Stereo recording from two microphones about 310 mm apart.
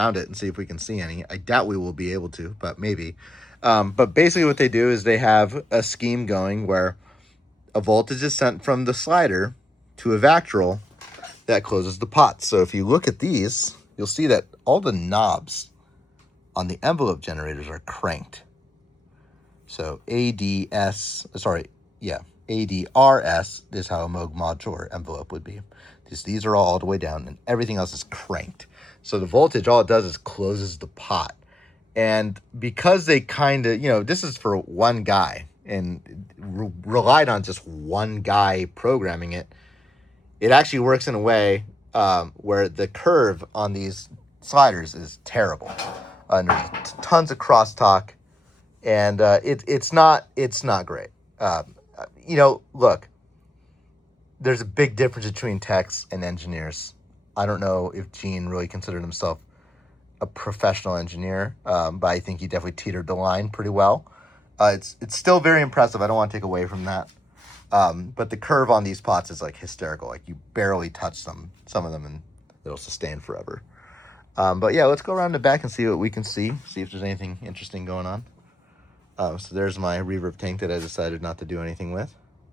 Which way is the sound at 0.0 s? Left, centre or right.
Centre.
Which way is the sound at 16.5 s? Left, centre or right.
Centre.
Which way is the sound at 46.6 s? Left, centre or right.
Centre.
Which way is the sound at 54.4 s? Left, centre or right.
Centre.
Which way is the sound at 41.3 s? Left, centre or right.
Centre.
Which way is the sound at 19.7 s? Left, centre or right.
Centre.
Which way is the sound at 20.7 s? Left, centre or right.
Centre.